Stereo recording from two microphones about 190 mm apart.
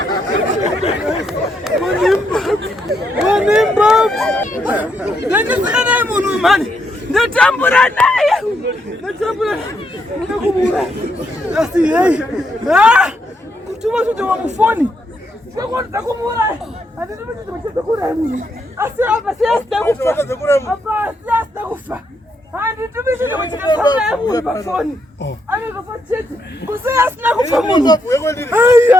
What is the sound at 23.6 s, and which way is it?
Speech, 20° left (ahead or behind).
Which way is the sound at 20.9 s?
10° right (ahead or behind).